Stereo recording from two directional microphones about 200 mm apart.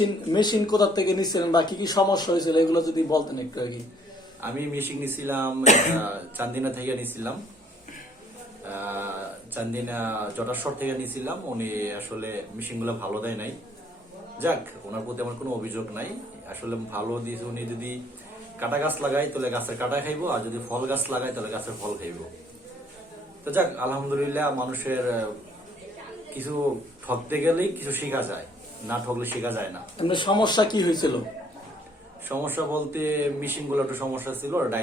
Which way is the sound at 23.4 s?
10° right (ahead or behind).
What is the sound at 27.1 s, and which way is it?
A man's voice, 10° right (ahead or behind).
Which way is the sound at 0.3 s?
20° left (ahead or behind).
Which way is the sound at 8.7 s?
10° right (ahead or behind).